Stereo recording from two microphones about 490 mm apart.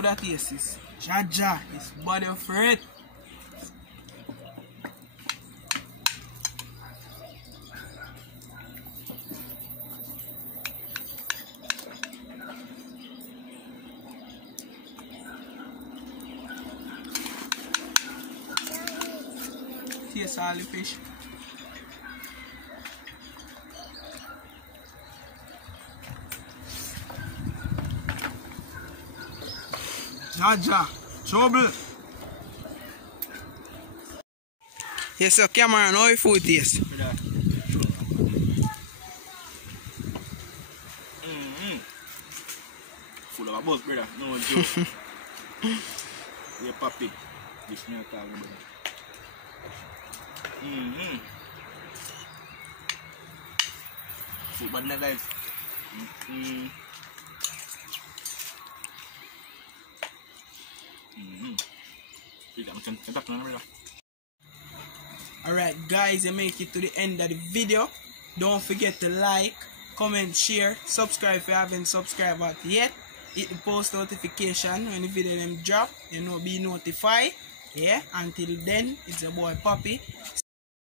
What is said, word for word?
that taste is. Jaja, it's body for it. Taste all the fish. Jaja, trouble. Yes, sir, Cameron, how your food taste? Mm-hmm. Full of a buzz, brother. No joke. Yeah, papi. This me talking about. Mm-hmm. Food bad, guys. Mm-hmm. Alright guys, you make it to the end of the video. Don't forget to like, comment, share, subscribe if you haven't subscribed yet. Hit the post notification when the video them drop, you know, be notified. Yeah, until then, it's your boy Papi.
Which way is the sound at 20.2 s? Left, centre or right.
Right.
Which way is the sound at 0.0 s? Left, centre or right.
Right.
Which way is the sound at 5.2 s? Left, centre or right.
Right.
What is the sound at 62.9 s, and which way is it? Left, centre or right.
Speech, right.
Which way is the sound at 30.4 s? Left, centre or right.
Right.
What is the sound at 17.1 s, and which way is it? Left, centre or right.
Cutlery, right.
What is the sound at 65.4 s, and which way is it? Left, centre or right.
Speech, right.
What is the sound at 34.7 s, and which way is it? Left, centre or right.
Speech, right.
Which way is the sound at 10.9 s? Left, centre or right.
Right.